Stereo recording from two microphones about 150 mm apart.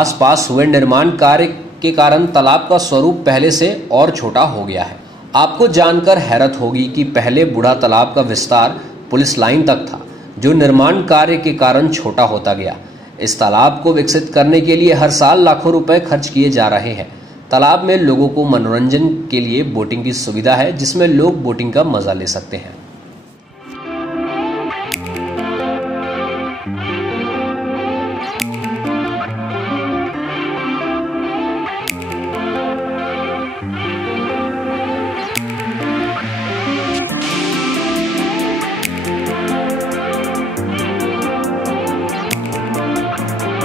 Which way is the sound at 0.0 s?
20° right (ahead or behind).